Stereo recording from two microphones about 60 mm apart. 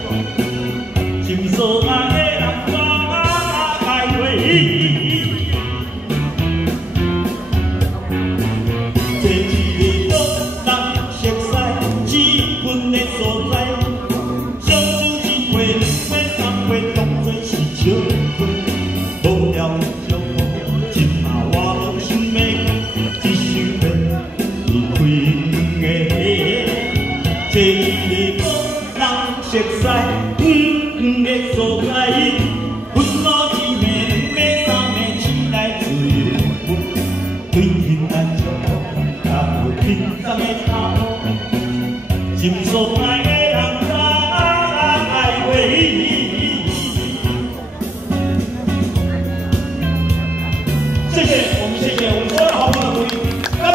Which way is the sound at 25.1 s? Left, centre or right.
Right.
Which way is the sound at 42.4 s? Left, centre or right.
Right.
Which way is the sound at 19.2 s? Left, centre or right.
Right.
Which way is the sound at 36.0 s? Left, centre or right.
Right.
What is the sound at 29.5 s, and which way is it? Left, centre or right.
Music, centre.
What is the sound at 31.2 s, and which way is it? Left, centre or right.
A capella, centre.